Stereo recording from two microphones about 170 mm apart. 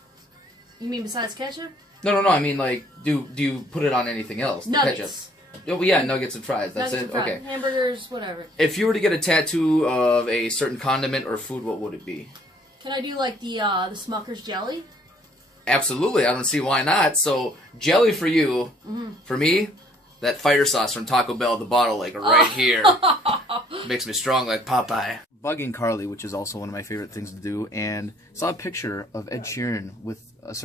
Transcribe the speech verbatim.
You mean besides ketchup? No, no, no. I mean, like, do do you put it on anything else? The nuggets. Ketchup. Oh, yeah, nuggets and fries. That's nuggets it? And okay. Hamburgers, whatever. If you were to get a tattoo of a certain condiment or food, what would it be? Can I do, like, the, uh, the Smucker's jelly? Absolutely. I don't see why not. So, jelly for you. Mm-hmm. For me, that fire sauce from Taco Bell, the bottle, like, right oh. here. Makes me strong like Popeye. Bugging Carly, which is also one of my favorite things to do, and saw a picture of Ed Sheeran with a certain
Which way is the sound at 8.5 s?
Centre (ahead or behind).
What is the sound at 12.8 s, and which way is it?
Speech, 25° right (ahead or behind).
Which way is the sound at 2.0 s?
5° left (ahead or behind).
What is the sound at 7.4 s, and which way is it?
Speech, 25° right (ahead or behind).